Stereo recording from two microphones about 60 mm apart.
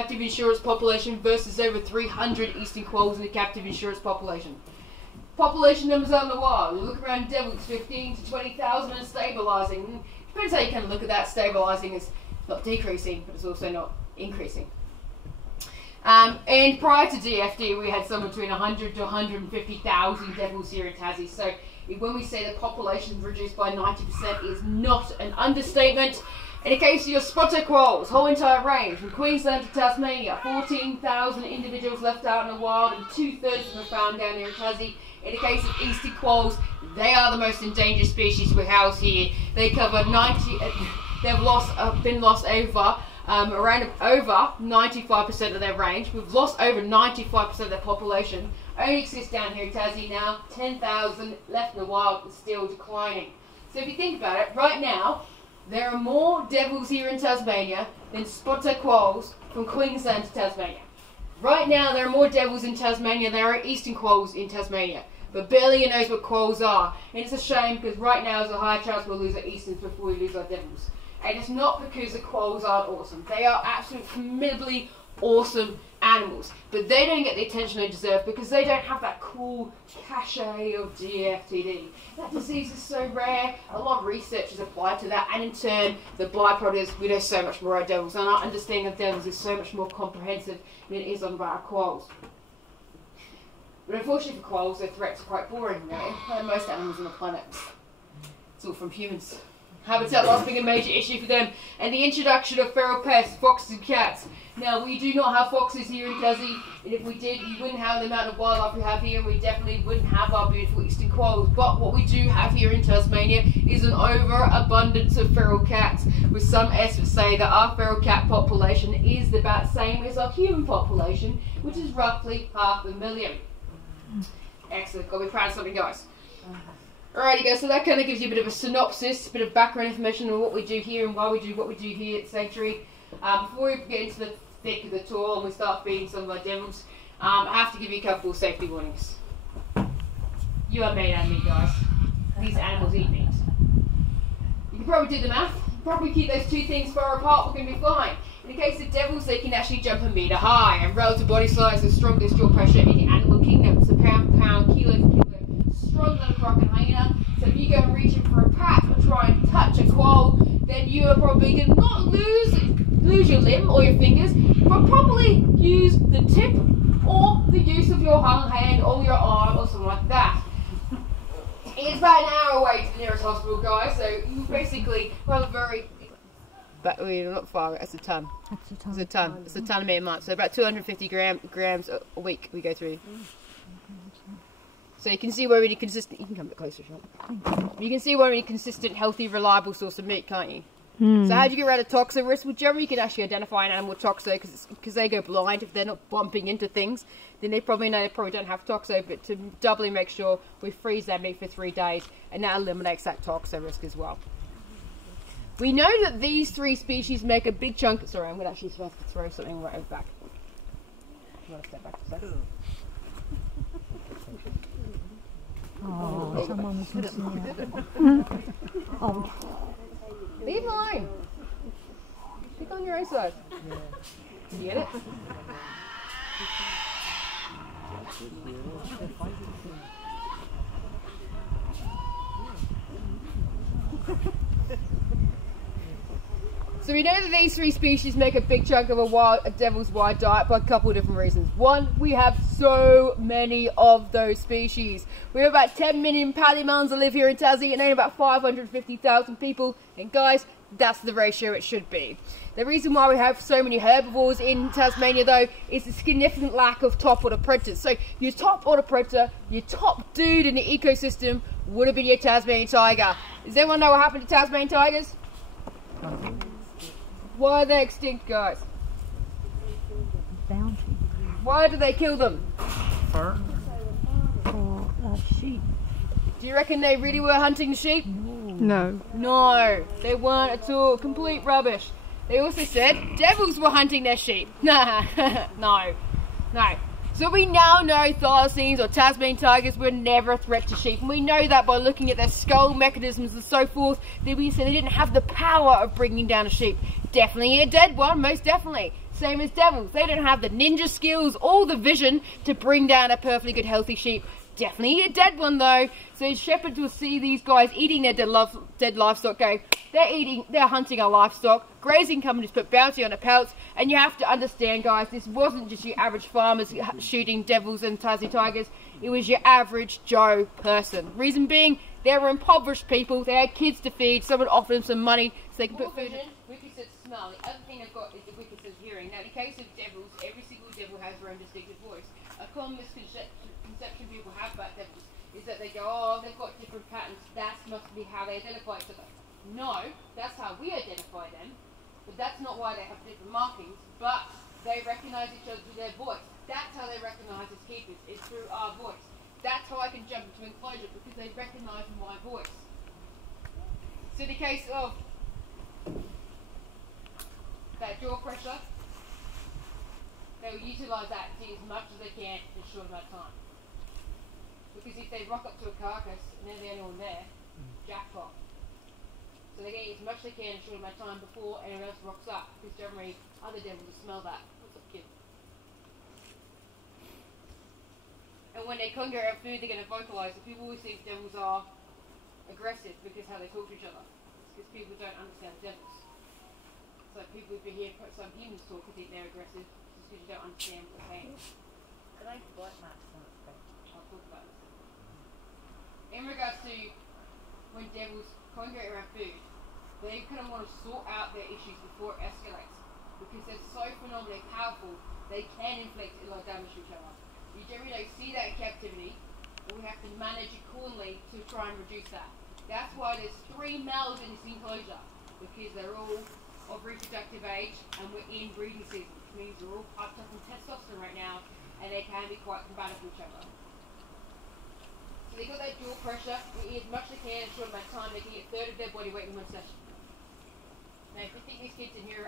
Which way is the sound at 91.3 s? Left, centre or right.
Right.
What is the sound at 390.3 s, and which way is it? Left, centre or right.
Speech, right.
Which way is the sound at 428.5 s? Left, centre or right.
Right.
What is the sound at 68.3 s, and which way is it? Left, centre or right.
Speech, right.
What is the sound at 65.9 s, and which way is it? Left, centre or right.
Speech, right.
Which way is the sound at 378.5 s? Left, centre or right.
Right.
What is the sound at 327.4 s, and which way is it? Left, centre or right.
Speech, right.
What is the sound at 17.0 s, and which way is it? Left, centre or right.
A man's voice, right.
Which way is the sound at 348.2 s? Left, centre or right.
Right.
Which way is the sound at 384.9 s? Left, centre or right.
Right.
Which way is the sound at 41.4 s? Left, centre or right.
Right.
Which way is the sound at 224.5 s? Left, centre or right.
Right.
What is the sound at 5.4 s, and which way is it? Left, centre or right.
A man's voice, right.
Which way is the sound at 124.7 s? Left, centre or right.
Right.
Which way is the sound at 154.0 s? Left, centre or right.
Right.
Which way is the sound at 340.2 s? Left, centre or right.
Right.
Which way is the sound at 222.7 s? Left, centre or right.
Right.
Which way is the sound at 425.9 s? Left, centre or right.
Right.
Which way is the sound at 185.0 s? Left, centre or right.
Right.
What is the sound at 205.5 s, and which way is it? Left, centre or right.
A woman's voice, right.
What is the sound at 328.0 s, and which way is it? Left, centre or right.
Speech, right.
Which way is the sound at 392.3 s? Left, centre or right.
Right.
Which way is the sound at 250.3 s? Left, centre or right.
Right.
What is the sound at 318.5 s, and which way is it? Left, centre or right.
Speech, right.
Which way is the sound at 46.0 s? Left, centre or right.
Right.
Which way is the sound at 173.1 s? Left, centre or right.
Right.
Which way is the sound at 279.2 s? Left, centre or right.
Right.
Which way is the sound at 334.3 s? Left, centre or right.
Right.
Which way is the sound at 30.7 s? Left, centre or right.
Right.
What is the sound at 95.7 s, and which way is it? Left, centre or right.
Speech, centre.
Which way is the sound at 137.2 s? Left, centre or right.
Right.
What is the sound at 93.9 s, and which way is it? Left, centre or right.
A woman's voice, right.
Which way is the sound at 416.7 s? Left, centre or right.
Right.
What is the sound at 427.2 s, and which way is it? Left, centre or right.
Speech, right.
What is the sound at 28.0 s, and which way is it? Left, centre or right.
A man's voice, right.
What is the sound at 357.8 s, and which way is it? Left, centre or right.
A woman's voice, right.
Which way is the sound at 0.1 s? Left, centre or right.
Right.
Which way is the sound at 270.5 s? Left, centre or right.
Right.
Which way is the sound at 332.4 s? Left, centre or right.
Right.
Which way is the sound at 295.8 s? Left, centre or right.
Right.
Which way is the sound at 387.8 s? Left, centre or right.
Right.